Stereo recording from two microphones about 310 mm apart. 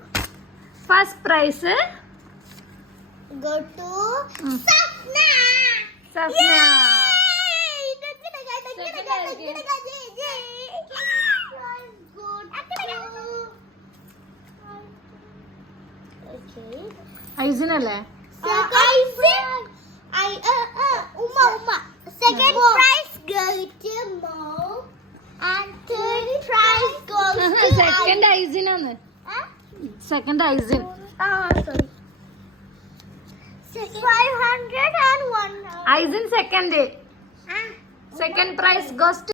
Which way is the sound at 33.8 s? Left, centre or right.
Centre.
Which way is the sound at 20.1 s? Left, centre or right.
Centre.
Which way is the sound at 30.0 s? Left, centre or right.
Centre.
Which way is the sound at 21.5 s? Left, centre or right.
Centre.